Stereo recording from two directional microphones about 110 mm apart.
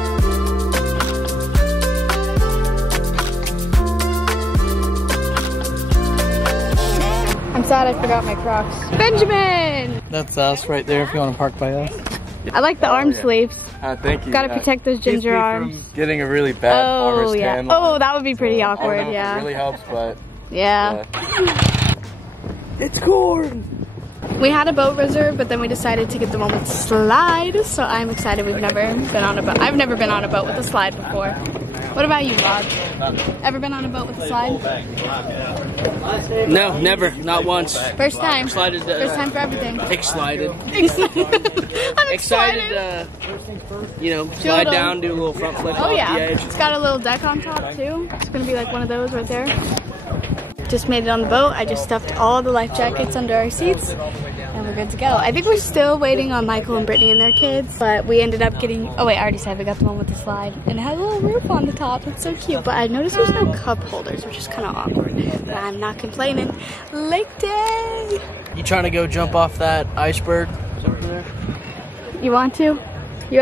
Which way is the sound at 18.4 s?
15° left (ahead or behind).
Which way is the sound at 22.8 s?
15° left (ahead or behind).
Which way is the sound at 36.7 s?
15° right (ahead or behind).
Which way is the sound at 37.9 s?
10° left (ahead or behind).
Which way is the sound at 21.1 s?
15° right (ahead or behind).